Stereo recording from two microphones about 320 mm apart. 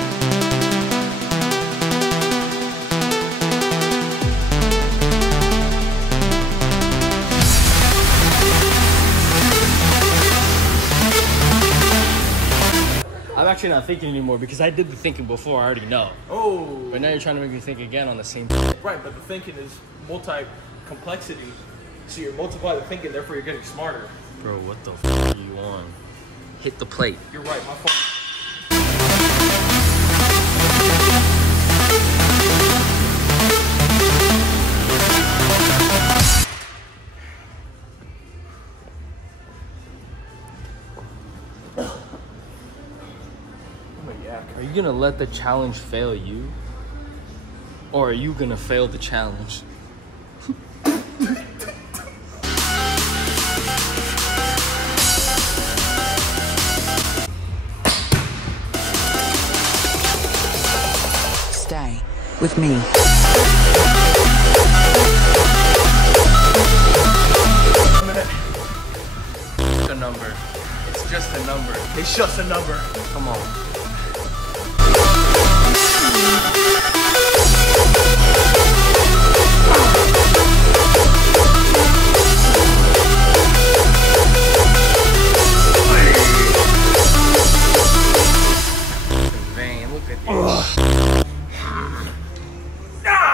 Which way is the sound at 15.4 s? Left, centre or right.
Right.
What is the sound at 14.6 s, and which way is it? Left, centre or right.
Speech, right.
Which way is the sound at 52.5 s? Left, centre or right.
Centre.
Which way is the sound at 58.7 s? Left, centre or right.
Centre.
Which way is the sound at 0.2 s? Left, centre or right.
Centre.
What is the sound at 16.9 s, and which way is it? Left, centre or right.
Speech, right.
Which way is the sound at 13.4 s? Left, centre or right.
Right.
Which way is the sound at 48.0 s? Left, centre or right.
Centre.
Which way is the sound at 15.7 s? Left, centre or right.
Right.